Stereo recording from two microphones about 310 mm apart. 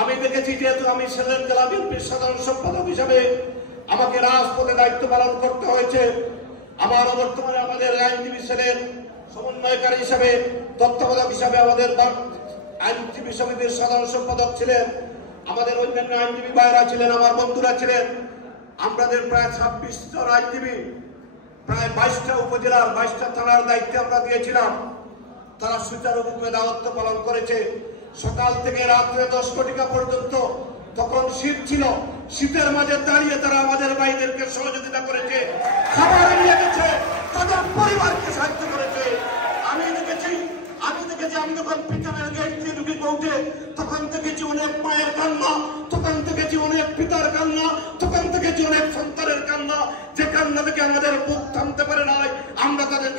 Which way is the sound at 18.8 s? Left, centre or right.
Left.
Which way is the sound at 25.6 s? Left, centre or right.
Left.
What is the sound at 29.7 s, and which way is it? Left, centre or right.
A man's voice, left.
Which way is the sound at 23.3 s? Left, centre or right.
Left.